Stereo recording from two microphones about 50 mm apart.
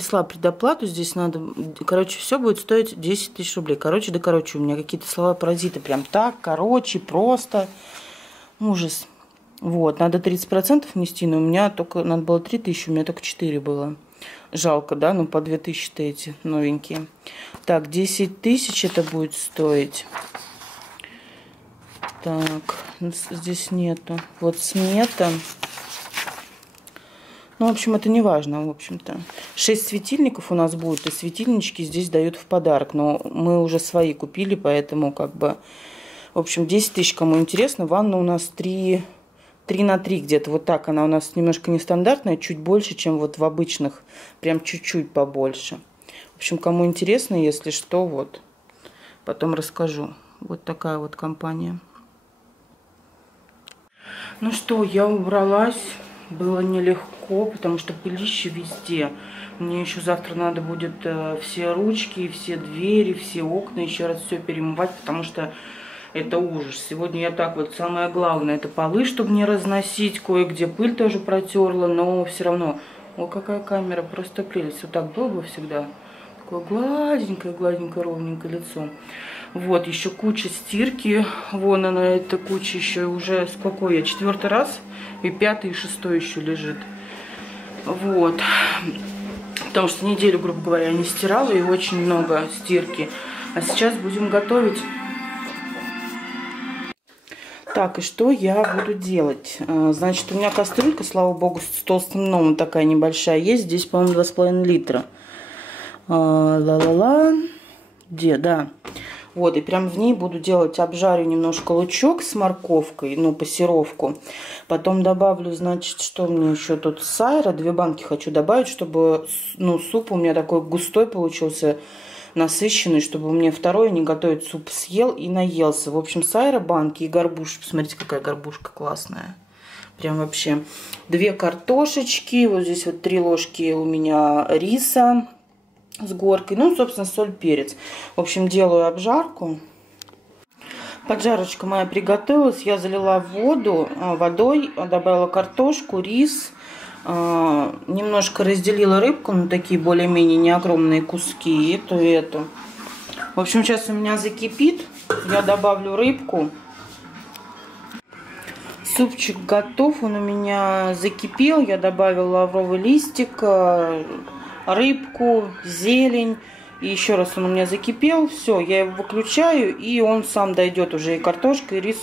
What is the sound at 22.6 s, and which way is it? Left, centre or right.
Speech, centre.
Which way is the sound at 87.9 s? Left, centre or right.
Centre.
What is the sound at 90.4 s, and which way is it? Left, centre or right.
Speech, centre.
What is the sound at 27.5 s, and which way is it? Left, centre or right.
Speech, centre.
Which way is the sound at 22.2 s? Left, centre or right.
Centre.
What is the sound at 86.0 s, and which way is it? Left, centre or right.
Speech, centre.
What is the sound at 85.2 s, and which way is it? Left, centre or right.
Speech, centre.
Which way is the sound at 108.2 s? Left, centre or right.
Right.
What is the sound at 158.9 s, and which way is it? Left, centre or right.
A woman's voice, centre.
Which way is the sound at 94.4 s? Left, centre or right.
Centre.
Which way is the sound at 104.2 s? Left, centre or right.
Right.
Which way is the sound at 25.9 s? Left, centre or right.
Centre.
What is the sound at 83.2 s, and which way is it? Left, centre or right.
Speech, left.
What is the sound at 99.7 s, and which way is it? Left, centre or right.
Speech, centre.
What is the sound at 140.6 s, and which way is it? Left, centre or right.
Speech, centre.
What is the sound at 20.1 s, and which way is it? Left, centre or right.
Speech, centre.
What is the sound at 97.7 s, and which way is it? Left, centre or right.
Speech, centre.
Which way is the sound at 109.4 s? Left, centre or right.
Centre.